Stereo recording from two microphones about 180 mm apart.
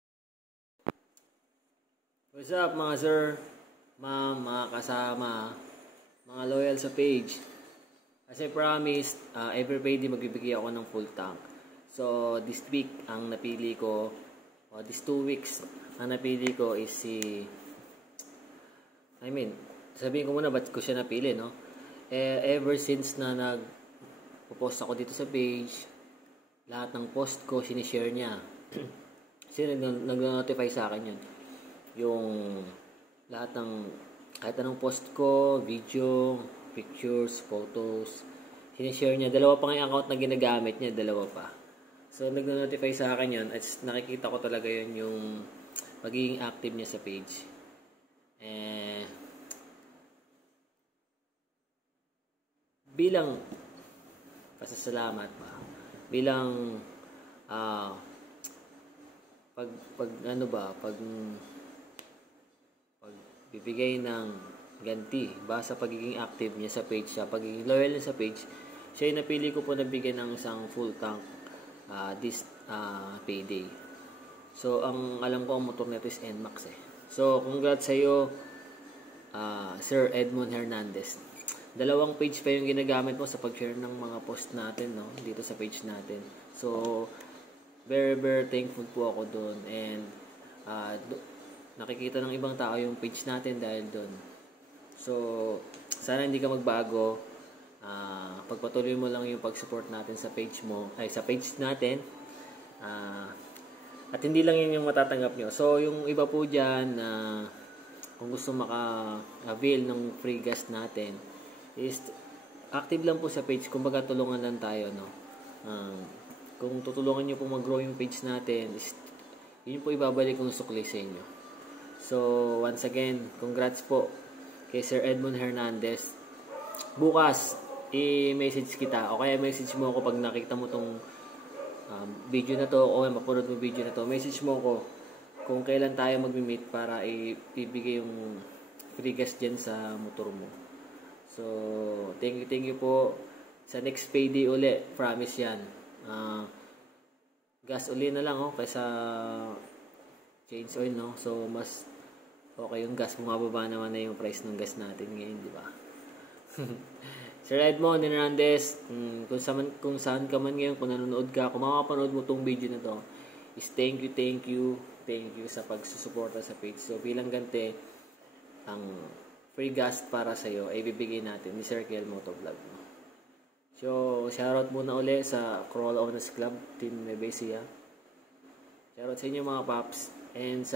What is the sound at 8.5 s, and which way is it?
Speech, 10° left (ahead or behind).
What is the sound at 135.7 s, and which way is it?
Speech, 10° left (ahead or behind).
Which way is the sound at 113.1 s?
5° left (ahead or behind).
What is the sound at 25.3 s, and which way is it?
Speech, 70° left (ahead or behind).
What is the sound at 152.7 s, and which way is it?
Speech, 10° left (ahead or behind).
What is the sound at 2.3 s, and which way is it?
Speech, 10° left (ahead or behind).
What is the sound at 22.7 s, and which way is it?
Speech, 10° left (ahead or behind).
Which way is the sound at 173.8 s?
10° left (ahead or behind).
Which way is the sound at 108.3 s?
10° left (ahead or behind).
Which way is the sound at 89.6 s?
10° left (ahead or behind).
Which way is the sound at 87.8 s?
5° left (ahead or behind).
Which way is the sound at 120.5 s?
10° left (ahead or behind).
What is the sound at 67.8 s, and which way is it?
Speech, 5° left (ahead or behind).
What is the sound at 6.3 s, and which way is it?
Speech, 10° left (ahead or behind).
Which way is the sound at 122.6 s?
10° left (ahead or behind).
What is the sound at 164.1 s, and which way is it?
A man's voice, 10° left (ahead or behind).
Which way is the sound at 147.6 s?
10° left (ahead or behind).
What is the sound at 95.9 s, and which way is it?
Speech, 10° left (ahead or behind).